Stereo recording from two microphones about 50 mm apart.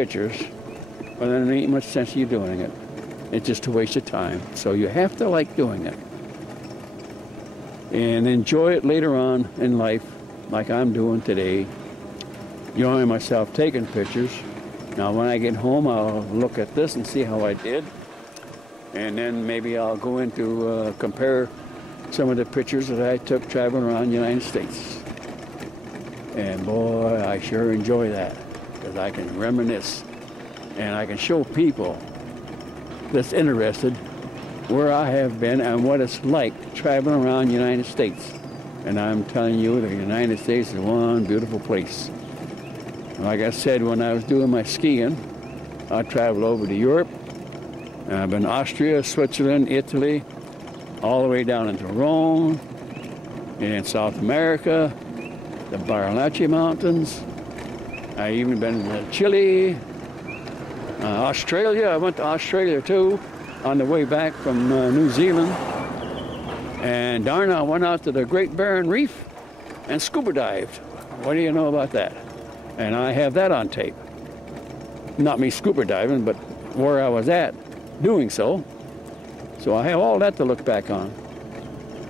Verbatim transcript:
pictures, but there ain't much sense of you doing it. It's just a waste of time. So you have to like doing it and enjoy it later on in life, like I'm doing today, enjoying myself taking pictures. Now when I get home, I'll look at this and see how I did, and then maybe I'll go into uh, compare some of the pictures that I took traveling around the United States. And boy, I sure enjoy that, because I can reminisce and I can show people that's interested where I have been and what it's like traveling around the United States. And I'm telling you, the United States is one beautiful place. Like I said, when I was doing my skiing, I traveled over to Europe. And I've been Austria, Switzerland, Italy, all the way down into Rome, in South America, the Bariloche Mountains. I even been to Chile, uh, Australia. I went to Australia too on the way back from uh, New Zealand. And darn, I went out to the Great Barrier Reef and scuba dived. What do you know about that? And I have that on tape. Not me scuba diving, but where I was at doing so. So I have all that to look back on.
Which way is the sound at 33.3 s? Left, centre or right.
Left.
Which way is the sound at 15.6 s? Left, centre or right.
Left.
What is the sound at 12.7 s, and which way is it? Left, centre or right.
Speech, left.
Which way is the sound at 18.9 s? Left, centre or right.
Left.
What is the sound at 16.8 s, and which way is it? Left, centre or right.
Speech, left.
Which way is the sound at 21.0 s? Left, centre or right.
Left.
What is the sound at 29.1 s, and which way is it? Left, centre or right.
Speech, left.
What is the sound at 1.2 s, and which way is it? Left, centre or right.
Speech, left.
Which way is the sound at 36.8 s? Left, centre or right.
Left.